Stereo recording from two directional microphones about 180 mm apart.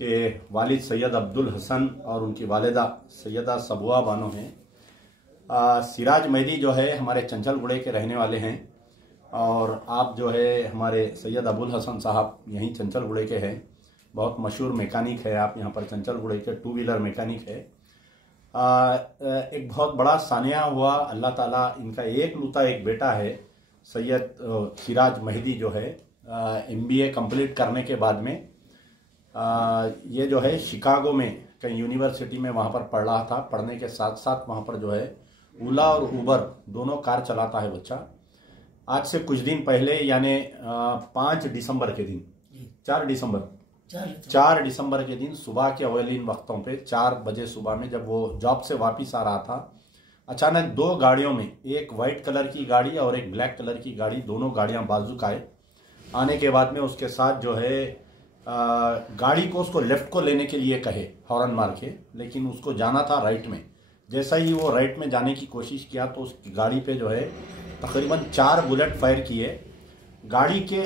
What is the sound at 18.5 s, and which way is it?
Speech, 20° left (ahead or behind).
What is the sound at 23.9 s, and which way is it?
Speech, 20° left (ahead or behind).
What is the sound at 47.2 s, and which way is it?
Speech, 20° left (ahead or behind).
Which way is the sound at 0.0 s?
20° left (ahead or behind).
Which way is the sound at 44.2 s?
20° left (ahead or behind).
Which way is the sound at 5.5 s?
15° left (ahead or behind).